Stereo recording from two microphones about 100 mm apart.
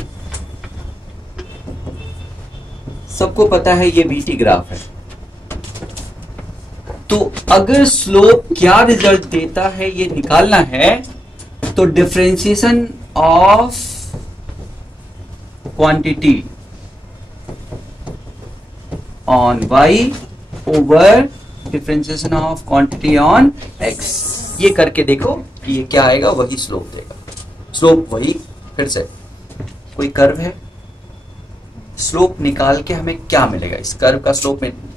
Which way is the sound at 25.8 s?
45° left (ahead or behind).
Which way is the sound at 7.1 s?
15° left (ahead or behind).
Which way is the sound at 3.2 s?
25° left (ahead or behind).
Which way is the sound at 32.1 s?
30° left (ahead or behind).